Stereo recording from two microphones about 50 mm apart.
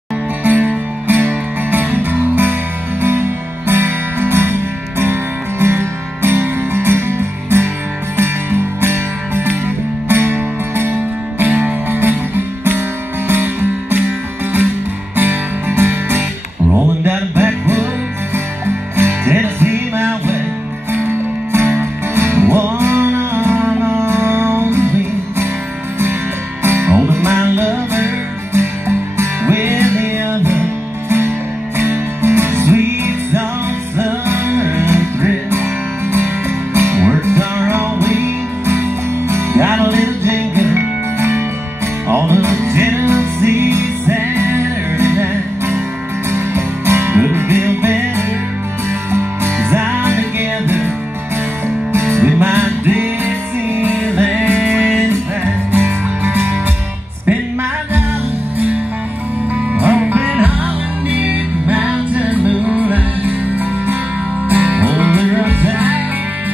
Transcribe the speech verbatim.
Rolling down backwoods, Tennessee, my way. One on me, holding my lover with the other. Sweet salt summer thrill. Worked our all week, got a little jingle on a Tennessee Saturday night. Couldn't feel better, 'cause I'm together with my Dixieland friends. Spend my dollar open holler near the mountain moonlight. Hold her up tight.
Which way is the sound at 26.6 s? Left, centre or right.
Right.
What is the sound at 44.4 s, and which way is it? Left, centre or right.
Music, right.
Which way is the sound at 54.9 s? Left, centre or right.
Right.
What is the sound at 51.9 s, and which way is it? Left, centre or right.
Music, right.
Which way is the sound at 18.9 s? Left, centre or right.
Right.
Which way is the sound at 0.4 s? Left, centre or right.
Right.